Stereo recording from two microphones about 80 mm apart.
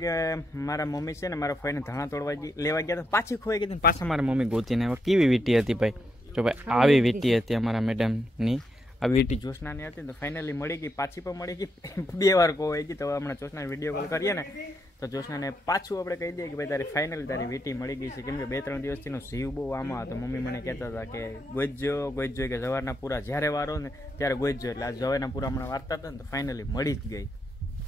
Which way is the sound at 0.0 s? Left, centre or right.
Left.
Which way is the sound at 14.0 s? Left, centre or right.
Left.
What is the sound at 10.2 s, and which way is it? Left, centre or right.
Speech, left.